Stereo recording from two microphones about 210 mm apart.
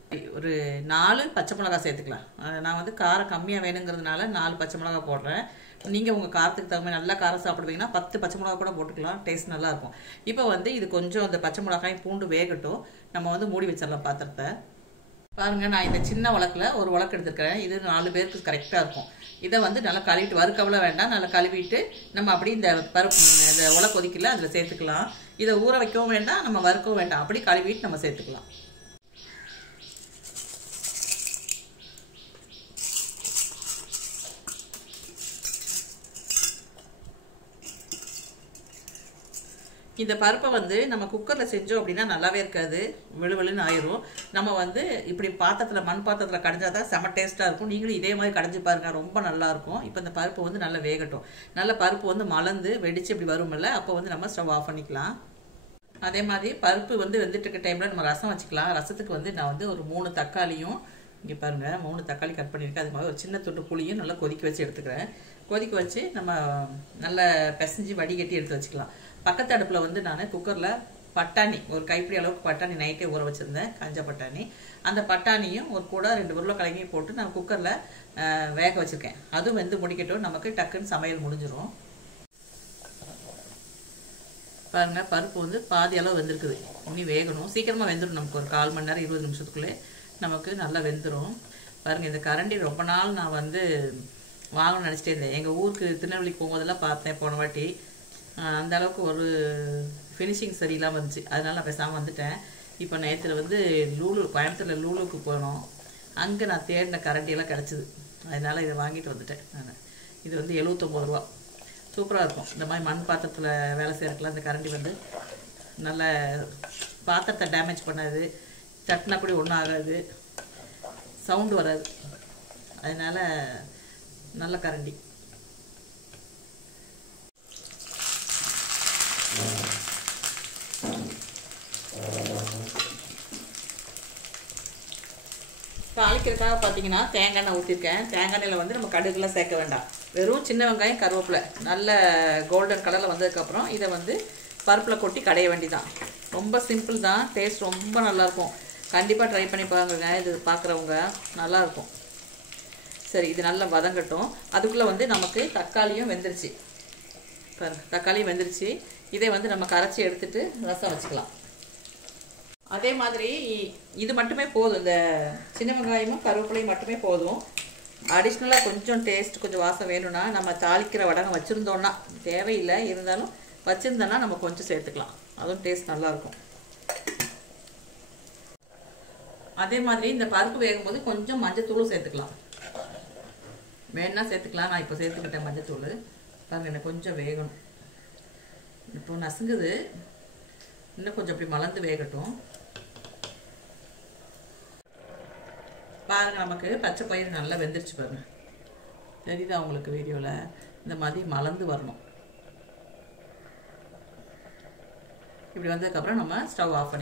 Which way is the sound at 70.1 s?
45° right (ahead or behind).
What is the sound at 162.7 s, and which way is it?
A woman's voice, 25° right (ahead or behind).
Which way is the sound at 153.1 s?
55° right (ahead or behind).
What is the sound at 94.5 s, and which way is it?
Speech, 55° right (ahead or behind).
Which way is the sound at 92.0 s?
60° right (ahead or behind).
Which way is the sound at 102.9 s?
60° right (ahead or behind).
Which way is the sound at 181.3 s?
45° right (ahead or behind).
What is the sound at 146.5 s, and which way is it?
Speech, 60° right (ahead or behind).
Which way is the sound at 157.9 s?
50° right (ahead or behind).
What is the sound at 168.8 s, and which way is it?
Speech, 55° right (ahead or behind).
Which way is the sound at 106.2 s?
60° right (ahead or behind).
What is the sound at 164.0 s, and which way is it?
Speech, 55° right (ahead or behind).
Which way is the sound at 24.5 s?
50° right (ahead or behind).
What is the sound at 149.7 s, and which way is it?
Speech, 60° right (ahead or behind).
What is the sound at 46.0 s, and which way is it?
Speech, 55° right (ahead or behind).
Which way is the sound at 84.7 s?
60° right (ahead or behind).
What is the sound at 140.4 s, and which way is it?
Speech, 50° right (ahead or behind).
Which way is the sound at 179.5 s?
65° right (ahead or behind).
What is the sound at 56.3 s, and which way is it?
Speech, 50° right (ahead or behind).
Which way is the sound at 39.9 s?
60° right (ahead or behind).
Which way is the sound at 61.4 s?
45° right (ahead or behind).